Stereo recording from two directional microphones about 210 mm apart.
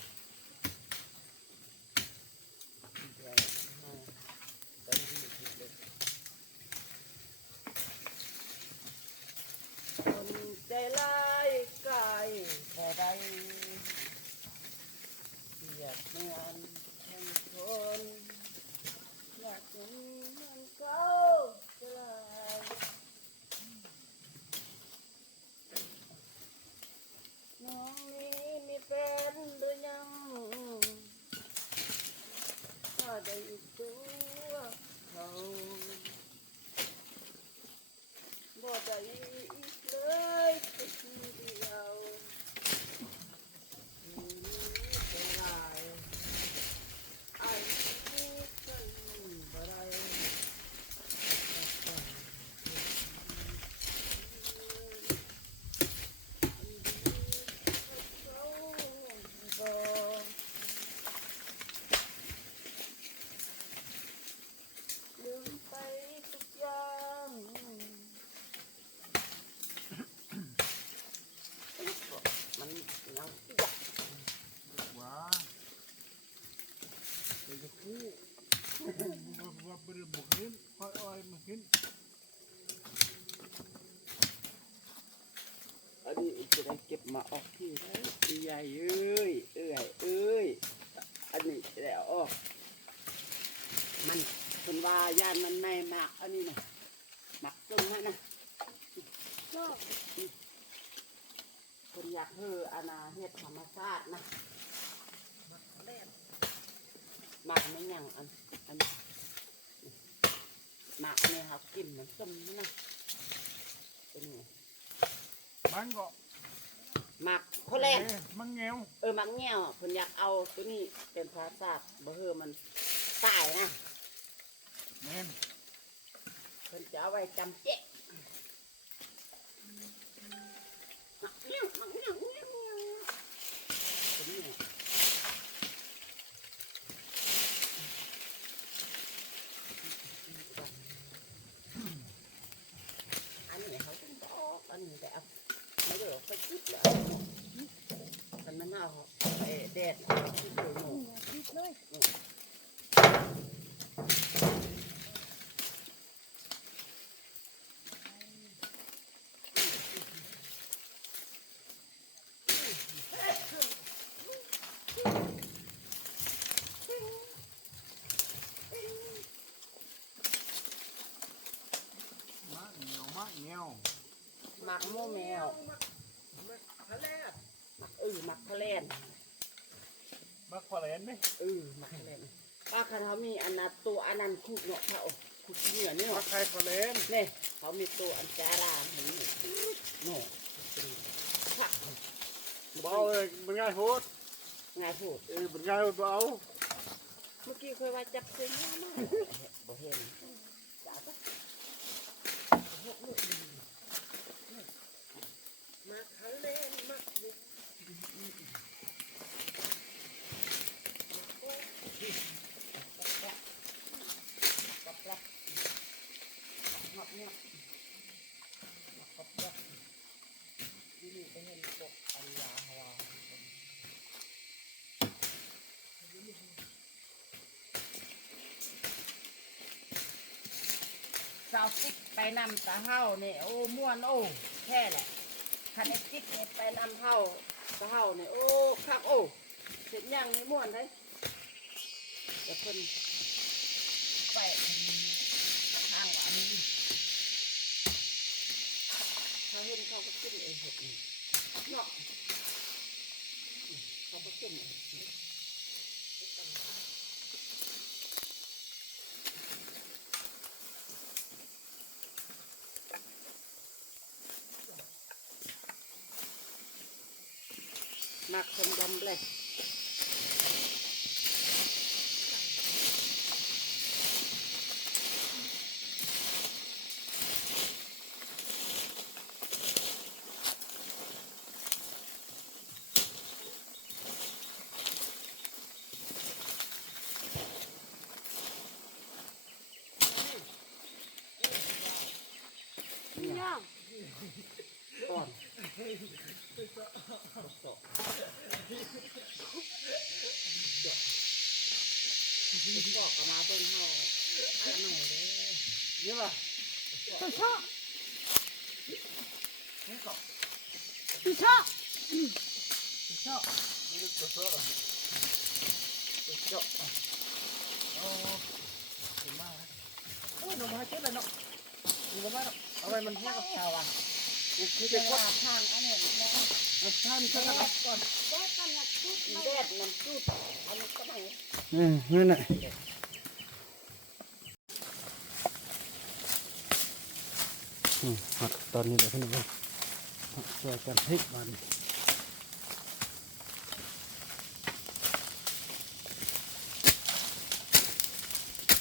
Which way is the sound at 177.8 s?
35° left (ahead or behind).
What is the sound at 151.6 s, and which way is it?
Speech, 45° left (ahead or behind).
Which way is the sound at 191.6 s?
35° left (ahead or behind).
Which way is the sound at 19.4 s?
30° left (ahead or behind).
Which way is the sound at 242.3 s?
45° left (ahead or behind).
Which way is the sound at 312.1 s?
45° left (ahead or behind).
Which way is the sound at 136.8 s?
40° left (ahead or behind).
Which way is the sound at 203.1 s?
50° left (ahead or behind).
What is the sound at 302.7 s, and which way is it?
Speech, 50° left (ahead or behind).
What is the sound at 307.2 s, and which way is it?
Owl, 20° left (ahead or behind).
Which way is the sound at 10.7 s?
35° left (ahead or behind).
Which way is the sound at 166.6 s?
50° left (ahead or behind).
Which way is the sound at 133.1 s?
10° left (ahead or behind).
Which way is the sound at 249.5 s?
50° left (ahead or behind).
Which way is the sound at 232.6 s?
45° left (ahead or behind).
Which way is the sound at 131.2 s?
50° left (ahead or behind).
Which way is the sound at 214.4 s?
50° left (ahead or behind).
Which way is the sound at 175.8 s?
35° left (ahead or behind).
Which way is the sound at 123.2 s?
30° left (ahead or behind).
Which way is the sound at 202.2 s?
50° left (ahead or behind).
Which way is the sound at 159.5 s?
50° left (ahead or behind).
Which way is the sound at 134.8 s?
30° left (ahead or behind).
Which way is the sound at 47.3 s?
50° left (ahead or behind).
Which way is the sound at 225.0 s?
30° left (ahead or behind).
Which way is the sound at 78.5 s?
50° left (ahead or behind).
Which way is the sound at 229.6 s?
40° left (ahead or behind).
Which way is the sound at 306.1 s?
Centre (ahead or behind).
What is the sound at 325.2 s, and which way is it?
Owl, 25° left (ahead or behind).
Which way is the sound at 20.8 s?
35° left (ahead or behind).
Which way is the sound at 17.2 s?
45° left (ahead or behind).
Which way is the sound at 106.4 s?
50° left (ahead or behind).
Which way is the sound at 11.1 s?
40° left (ahead or behind).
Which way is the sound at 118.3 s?
Centre (ahead or behind).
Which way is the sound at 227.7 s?
50° left (ahead or behind).